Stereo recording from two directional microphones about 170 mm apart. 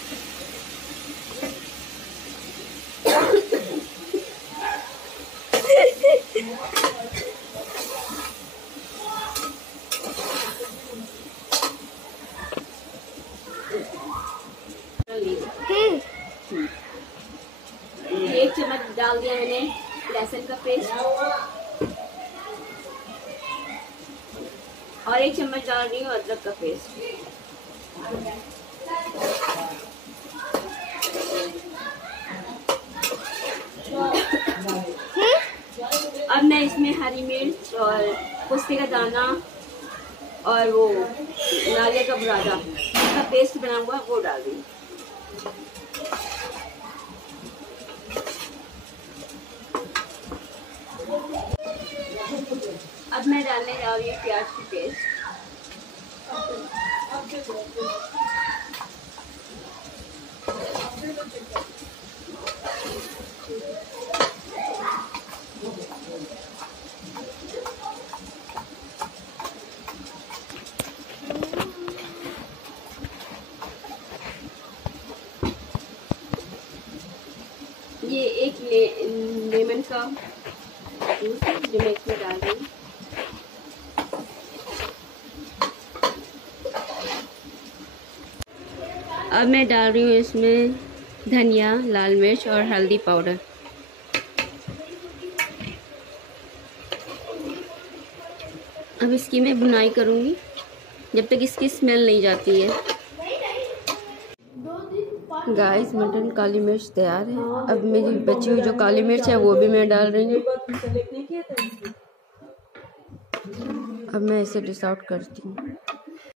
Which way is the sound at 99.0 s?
60° right (ahead or behind).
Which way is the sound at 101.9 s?
60° right (ahead or behind).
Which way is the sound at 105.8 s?
25° right (ahead or behind).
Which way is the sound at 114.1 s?
25° right (ahead or behind).